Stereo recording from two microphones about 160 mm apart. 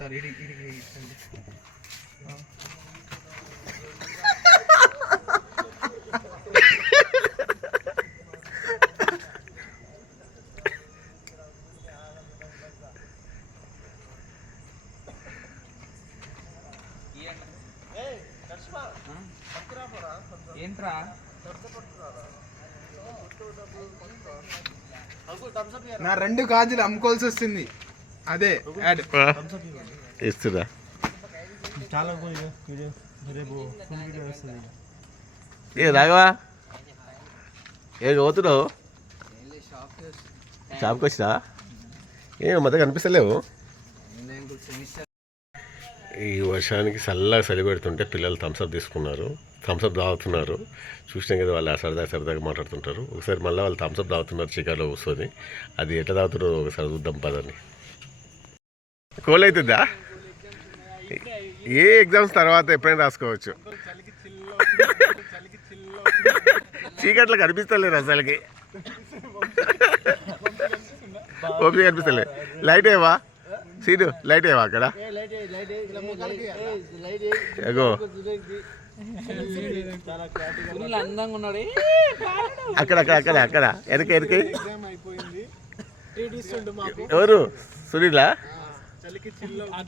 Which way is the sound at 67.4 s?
20° right (ahead or behind).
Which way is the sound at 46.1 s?
5° right (ahead or behind).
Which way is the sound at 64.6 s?
15° right (ahead or behind).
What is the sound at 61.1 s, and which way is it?
A man's voice, 20° right (ahead or behind).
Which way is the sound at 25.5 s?
30° right (ahead or behind).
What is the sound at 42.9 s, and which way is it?
A man's voice, 30° right (ahead or behind).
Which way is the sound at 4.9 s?
20° right (ahead or behind).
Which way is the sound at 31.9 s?
45° right (ahead or behind).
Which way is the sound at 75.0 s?
40° right (ahead or behind).